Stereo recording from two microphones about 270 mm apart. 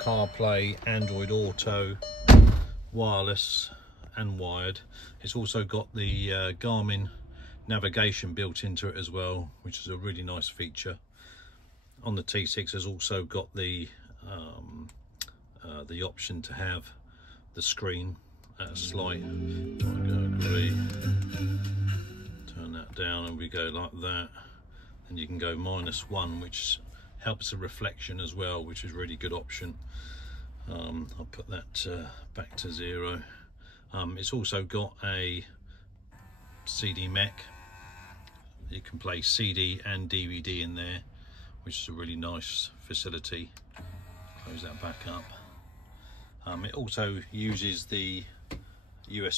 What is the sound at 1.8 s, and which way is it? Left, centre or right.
Speech, centre.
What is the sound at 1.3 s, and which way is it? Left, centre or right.
Speech, left.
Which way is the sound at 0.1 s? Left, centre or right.
Centre.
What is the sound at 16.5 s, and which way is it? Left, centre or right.
Speech, centre.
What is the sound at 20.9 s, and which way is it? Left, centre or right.
Music, left.